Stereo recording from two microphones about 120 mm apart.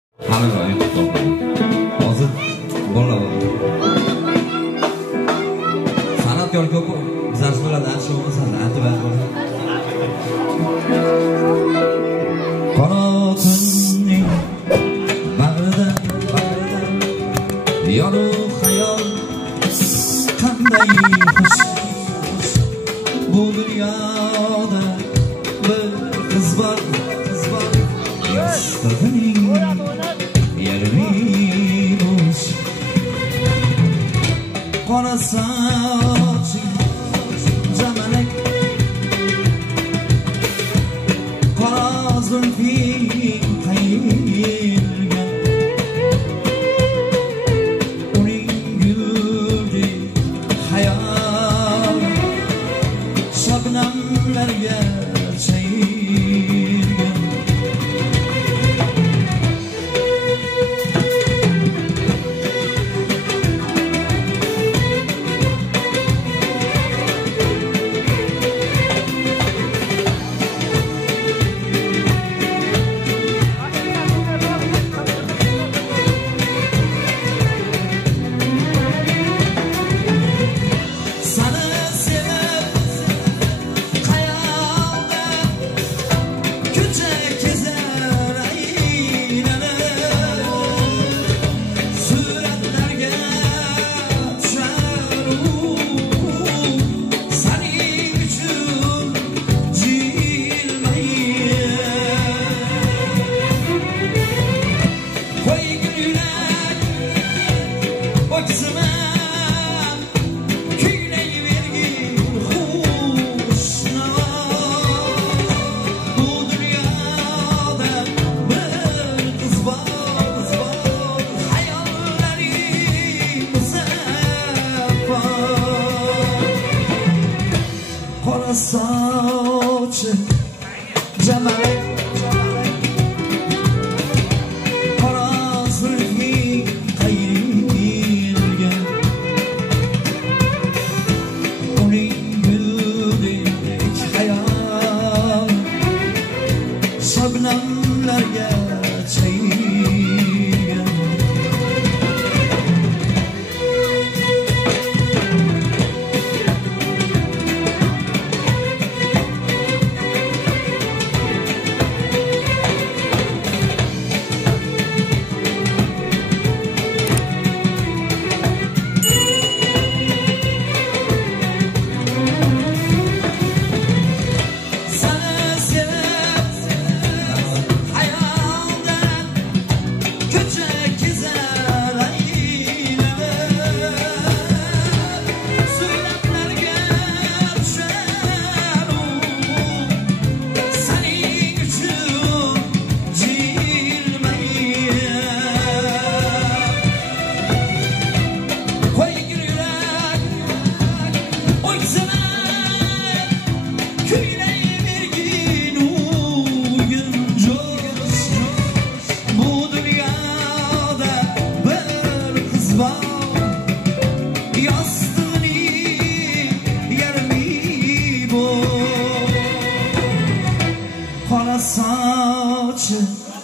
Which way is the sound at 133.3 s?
20° left (ahead or behind).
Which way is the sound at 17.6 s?
20° left (ahead or behind).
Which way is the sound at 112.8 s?
20° left (ahead or behind).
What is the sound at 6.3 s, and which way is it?
Music, 20° left (ahead or behind).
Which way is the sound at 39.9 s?
20° left (ahead or behind).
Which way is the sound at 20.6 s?
Centre (ahead or behind).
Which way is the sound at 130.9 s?
20° left (ahead or behind).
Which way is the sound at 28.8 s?
20° left (ahead or behind).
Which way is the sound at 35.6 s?
20° left (ahead or behind).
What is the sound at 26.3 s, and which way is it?
Music, 20° left (ahead or behind).